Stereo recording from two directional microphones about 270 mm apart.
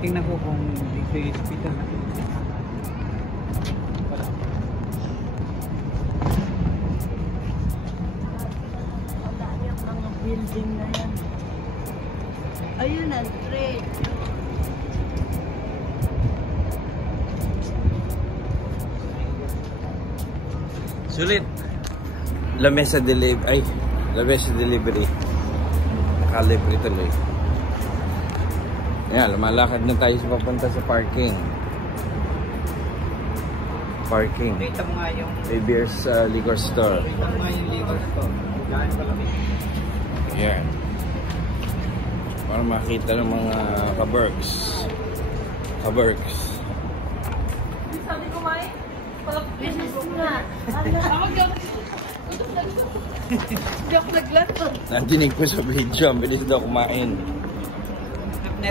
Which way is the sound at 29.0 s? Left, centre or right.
Centre.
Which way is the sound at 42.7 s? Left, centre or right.
Left.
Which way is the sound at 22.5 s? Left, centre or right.
Centre.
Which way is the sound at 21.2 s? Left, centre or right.
Centre.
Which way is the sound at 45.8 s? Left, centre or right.
Left.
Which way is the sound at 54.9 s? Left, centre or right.
Centre.